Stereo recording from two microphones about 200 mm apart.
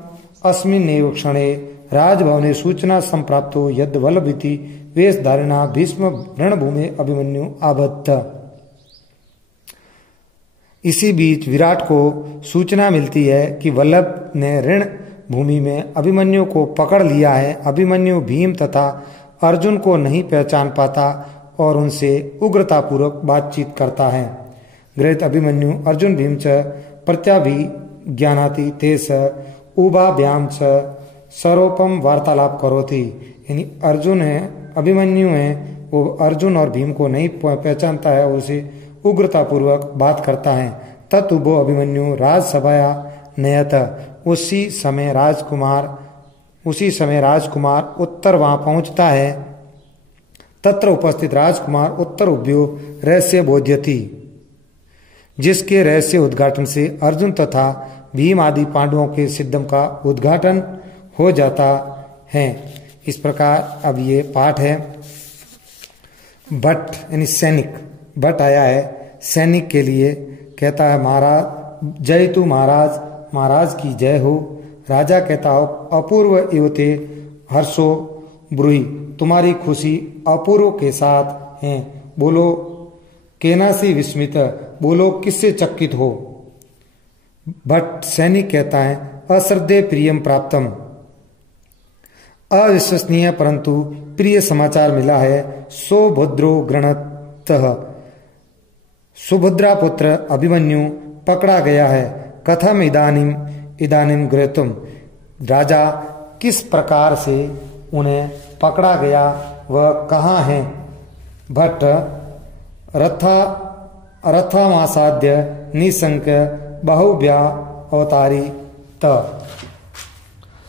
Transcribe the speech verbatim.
अस्मिन्नेव क्षणे राजभवने सूचना संप्राप्तो यद् वल्लभीति वेशधारिणा भीष्म रणभूमे अभिमन्यु आबद्ध। इसी बीच विराट को सूचना मिलती है कि वल्लभ ने रण भूमि में अभिमन्यु को पकड़ लिया है। अभिमन्यु भीम तथा अर्जुन को नहीं पहचान पाता और उनसे उग्रतापूर्वक बातचीत करता है। गृहीत अभिमन्यु अर्जुन भीम च प्रत्याभिज्ञानाति तेस उभाभ्याम च सर्वोपम वार्तालाप करोति। यानी अर्जुन है, अभिमन्यु है, वो अर्जुन और भीम को नहीं पहचानता है और उसे उग्रतापूर्वक बात करता है। तत्उभो अभिमन्यु राजसभाया नयत। उसी समय राजकुमार उसी समय राजकुमार उत्तर वहां पहुंचता है। तत्र उपस्थित राजकुमार उत्तर उभ्यो रहस्य बोध्यति, जिसके रहस्य उद्घाटन से अर्जुन तथा भीम आदि पांडवों के सिद्धम का उद्घाटन हो जाता है। इस प्रकार अब ये पाठ है। भट्ट यानी सैनिक, भट्ट आया है सैनिक के लिए, कहता है महाराज जय तू महाराज, महाराज की जय हो। राजा कहता हो अपूर्व इवते हर्षो ब्रूहि, तुम्हारी खुशी अपूर्व के साथ है। बोलो केनासी विस्मित, बोलो किससे चकित हो। भट्ट सैनिक कहता है अश्रद्धे प्रियम प्राप्तम, अविश्वसनीय परंतु प्रिय समाचार मिला है। सौभद्रो गृणतः, सुभद्रा पुत्र अभिमन्यु पकड़ा गया है। कथम इदानीम इदानीम गृहीतुम, राजा किस प्रकार से उन्हें पकड़ा गया, वह कहाँ है। भट्ट रथा रथमासाद्य निसंक बहुभ्या अवतारी त,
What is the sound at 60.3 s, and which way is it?
Speech, 50° left (ahead or behind).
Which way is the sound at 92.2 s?
50° left (ahead or behind).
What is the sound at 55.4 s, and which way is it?
Speech, 45° left (ahead or behind).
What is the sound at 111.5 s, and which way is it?
A man's voice, 50° left (ahead or behind).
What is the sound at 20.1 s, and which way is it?
A man's voice, 40° left (ahead or behind).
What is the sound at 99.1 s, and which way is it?
A man's voice, 50° left (ahead or behind).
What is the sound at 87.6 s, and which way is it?
A man's voice, 50° left (ahead or behind).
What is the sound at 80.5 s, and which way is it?
A man's voice, 50° left (ahead or behind).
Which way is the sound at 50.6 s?
50° left (ahead or behind).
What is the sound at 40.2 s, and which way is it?
Speech, 50° left (ahead or behind).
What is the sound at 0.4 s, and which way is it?
A man's voice, 45° left (ahead or behind).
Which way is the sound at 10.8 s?
45° left (ahead or behind).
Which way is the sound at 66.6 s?
50° left (ahead or behind).